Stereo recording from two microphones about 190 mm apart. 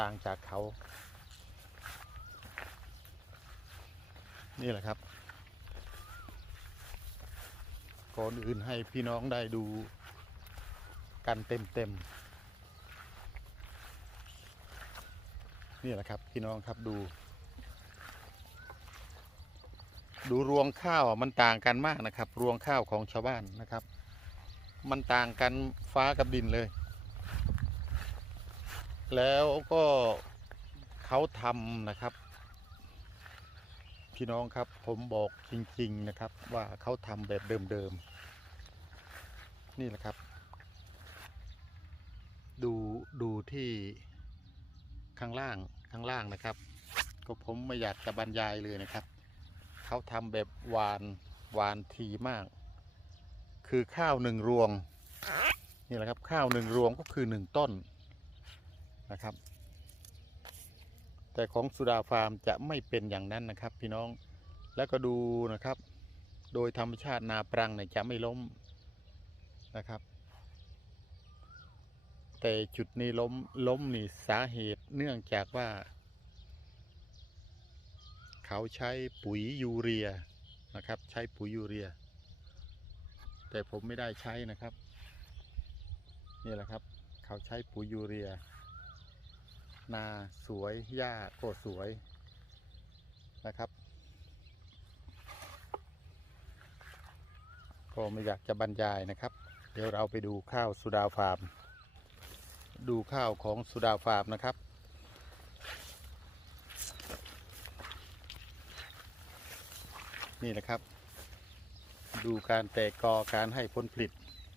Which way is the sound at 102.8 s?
5° left (ahead or behind).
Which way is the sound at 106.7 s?
5° right (ahead or behind).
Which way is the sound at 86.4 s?
10° left (ahead or behind).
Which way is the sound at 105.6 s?
Centre (ahead or behind).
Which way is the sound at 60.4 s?
20° right (ahead or behind).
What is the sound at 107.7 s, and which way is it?
Walk, 15° left (ahead or behind).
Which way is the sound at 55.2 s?
25° right (ahead or behind).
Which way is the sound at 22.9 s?
Centre (ahead or behind).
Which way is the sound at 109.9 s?
10° right (ahead or behind).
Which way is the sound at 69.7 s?
Centre (ahead or behind).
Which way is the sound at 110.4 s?
Centre (ahead or behind).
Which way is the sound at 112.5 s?
10° left (ahead or behind).